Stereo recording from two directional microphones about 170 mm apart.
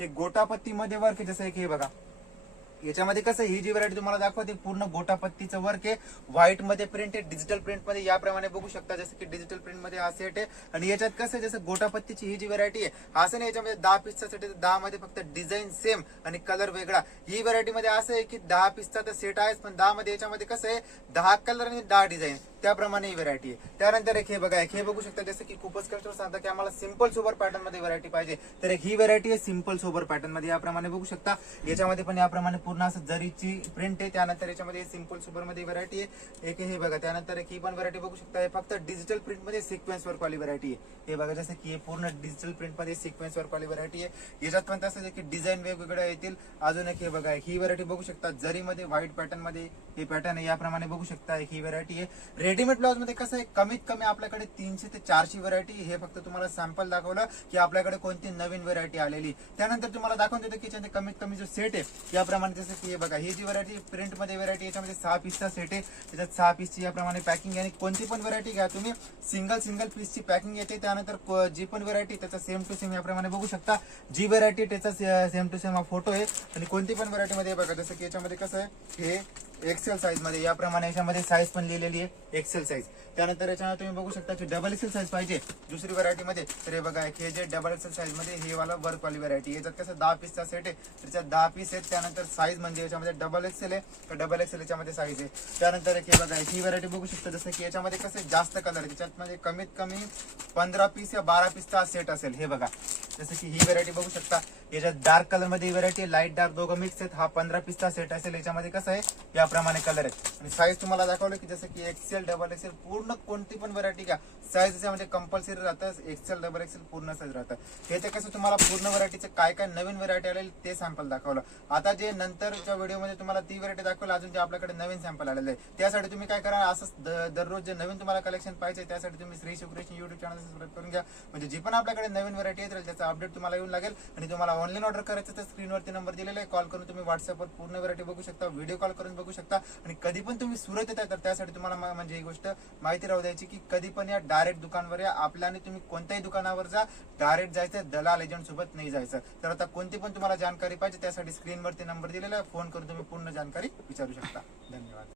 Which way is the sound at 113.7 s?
15° left (ahead or behind).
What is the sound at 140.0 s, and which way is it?
A man's voice, 15° left (ahead or behind).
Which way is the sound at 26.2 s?
15° left (ahead or behind).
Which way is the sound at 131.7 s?
15° left (ahead or behind).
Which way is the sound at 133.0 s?
20° left (ahead or behind).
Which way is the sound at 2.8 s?
20° left (ahead or behind).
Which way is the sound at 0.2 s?
10° left (ahead or behind).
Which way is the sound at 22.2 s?
5° left (ahead or behind).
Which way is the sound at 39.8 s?
20° left (ahead or behind).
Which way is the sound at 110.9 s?
15° left (ahead or behind).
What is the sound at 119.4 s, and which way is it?
Speech, 10° left (ahead or behind).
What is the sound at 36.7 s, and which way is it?
Speech, 20° left (ahead or behind).